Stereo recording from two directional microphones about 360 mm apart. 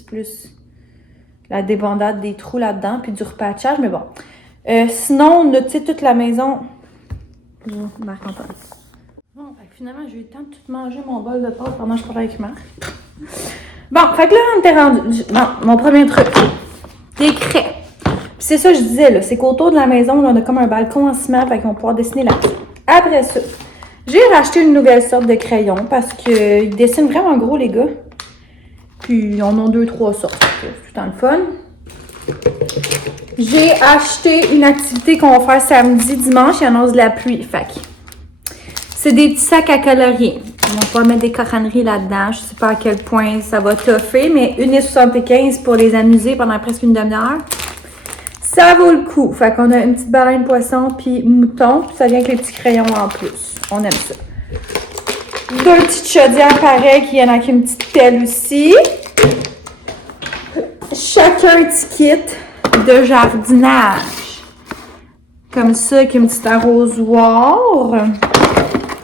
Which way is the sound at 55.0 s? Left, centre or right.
Centre.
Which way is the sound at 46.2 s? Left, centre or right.
Centre.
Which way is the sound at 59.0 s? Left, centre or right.
Left.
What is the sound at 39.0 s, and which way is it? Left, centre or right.
Speech, centre.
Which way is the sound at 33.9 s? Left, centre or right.
Centre.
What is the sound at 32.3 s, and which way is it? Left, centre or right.
Typing, left.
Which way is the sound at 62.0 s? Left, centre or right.
Centre.